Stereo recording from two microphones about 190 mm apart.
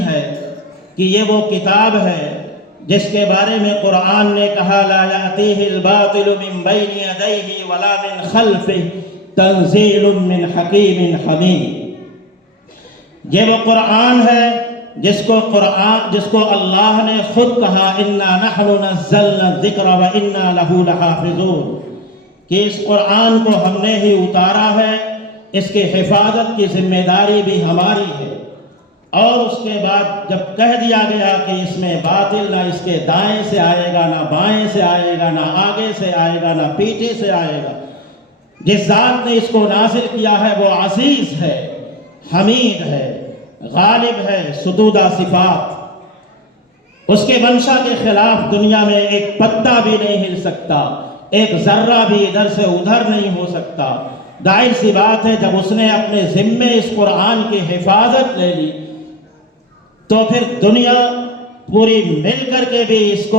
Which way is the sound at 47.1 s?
50° left (ahead or behind).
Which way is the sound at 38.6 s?
50° left (ahead or behind).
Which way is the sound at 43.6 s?
50° left (ahead or behind).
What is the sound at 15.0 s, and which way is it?
A man's voice, 50° left (ahead or behind).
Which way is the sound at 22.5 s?
50° left (ahead or behind).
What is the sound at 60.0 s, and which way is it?
A man's voice, 50° left (ahead or behind).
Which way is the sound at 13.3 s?
50° left (ahead or behind).